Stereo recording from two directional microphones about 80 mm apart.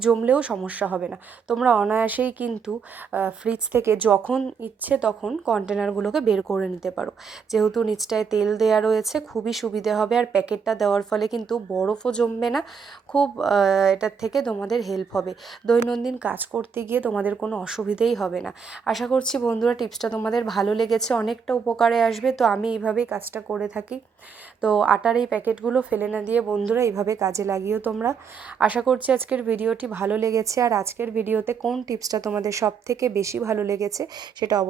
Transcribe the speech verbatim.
জমলেও সমস্যা হবে না। তোমরা অনায়াসেই কিন্তু ফ্রিজ থেকে যখন ইচ্ছে তখন কন্টেনারগুলোকে বের করে নিতে পারো। যেহেতু নিচটায় তেল দেওয়া রয়েছে খুবই সুবিধে হবে, আর প্যাকেটটা দেওয়ার ফলে কিন্তু বরফও জমবে না, খুব এটার থেকে তোমাদের হেল্প হবে, দৈনন্দিন কাজ করতে গিয়ে তোমাদের কোনো অসুবিধেই হবে না। আশা করছি বন্ধুরা টিপসটা তোমাদের ভালো লেগেছে, অনেকটা উপকারে আসবে। তো আমি এইভাবেই কাজটা করে থাকি। তো আটার এই প্যাকেটগুলো ফেলে না দিয়ে বন্ধুরা এইভাবে কাজে লাগিও তোমরা। আশা করছি আজকের ভিডিওটি ভালো লেগেছে, আর আজকের ভিডিওতে কোন টিপসটা তোমাদের সব থেকে বেশি ভালো লেগেছে সেটা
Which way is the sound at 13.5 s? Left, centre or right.
Centre.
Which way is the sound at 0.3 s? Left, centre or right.
Centre.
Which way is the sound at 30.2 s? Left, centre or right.
Right.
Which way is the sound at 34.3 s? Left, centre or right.
Right.